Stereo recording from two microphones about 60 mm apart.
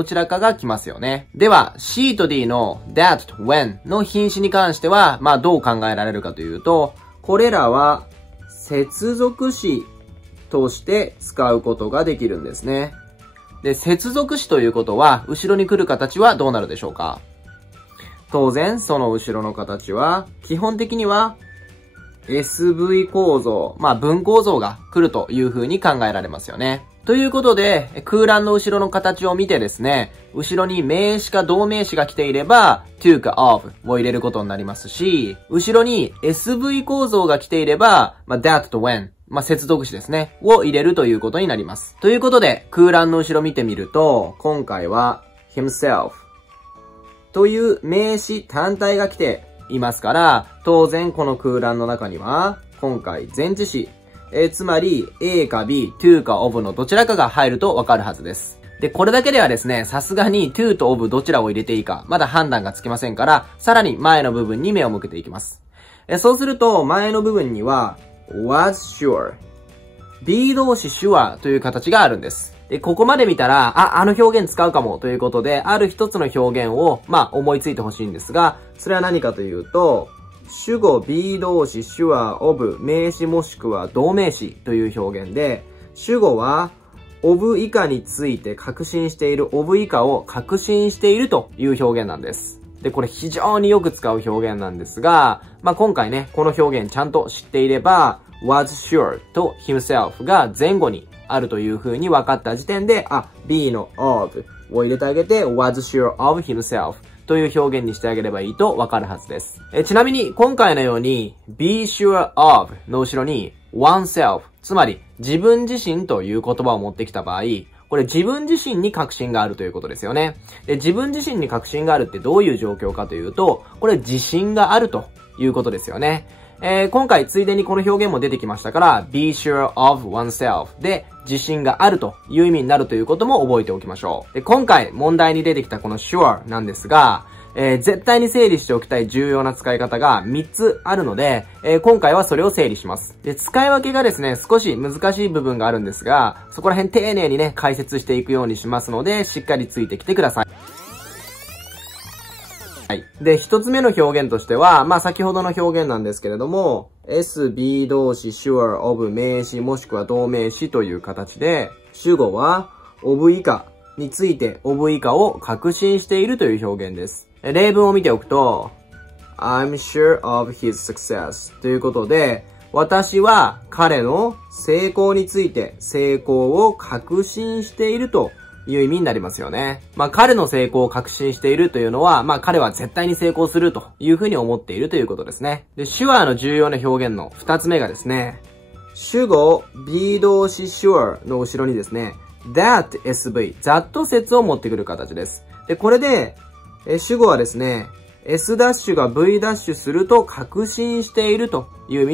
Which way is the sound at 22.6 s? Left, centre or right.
Left.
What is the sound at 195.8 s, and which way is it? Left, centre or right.
Speech, left.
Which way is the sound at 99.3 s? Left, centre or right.
Left.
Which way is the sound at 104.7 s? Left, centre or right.
Left.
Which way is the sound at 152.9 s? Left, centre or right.
Left.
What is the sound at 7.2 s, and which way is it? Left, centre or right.
Speech, left.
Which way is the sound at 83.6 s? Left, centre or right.
Left.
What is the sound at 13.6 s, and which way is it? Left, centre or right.
Speech, left.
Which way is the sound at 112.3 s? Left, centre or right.
Centre.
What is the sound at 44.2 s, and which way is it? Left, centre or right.
Speech, left.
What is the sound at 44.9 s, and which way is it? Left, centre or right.
Speech, left.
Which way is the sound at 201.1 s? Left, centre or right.
Left.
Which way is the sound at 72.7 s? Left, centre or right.
Left.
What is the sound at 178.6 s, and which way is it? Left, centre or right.
Speech, left.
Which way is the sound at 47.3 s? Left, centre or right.
Left.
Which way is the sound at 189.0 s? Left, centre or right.
Left.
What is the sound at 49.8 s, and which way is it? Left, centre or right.
Speech, left.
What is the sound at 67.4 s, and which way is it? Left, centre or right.
Music, left.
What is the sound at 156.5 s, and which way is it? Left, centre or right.
Speech, left.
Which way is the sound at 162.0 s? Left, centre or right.
Left.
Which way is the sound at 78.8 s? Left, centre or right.
Left.